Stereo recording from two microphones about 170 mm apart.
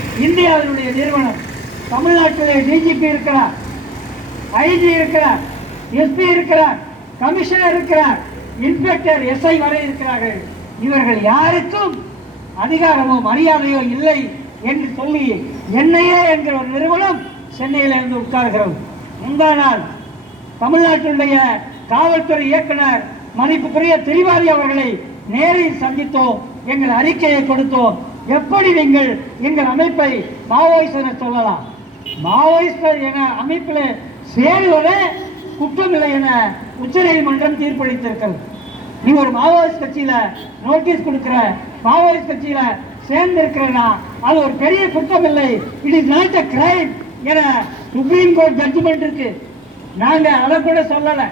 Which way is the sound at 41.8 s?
30° right (ahead or behind).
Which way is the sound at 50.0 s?
60° right (ahead or behind).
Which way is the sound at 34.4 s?
30° right (ahead or behind).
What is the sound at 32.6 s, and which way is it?
A man's voice, 35° right (ahead or behind).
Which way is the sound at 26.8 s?
35° right (ahead or behind).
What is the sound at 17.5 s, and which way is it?
A man's voice, 35° right (ahead or behind).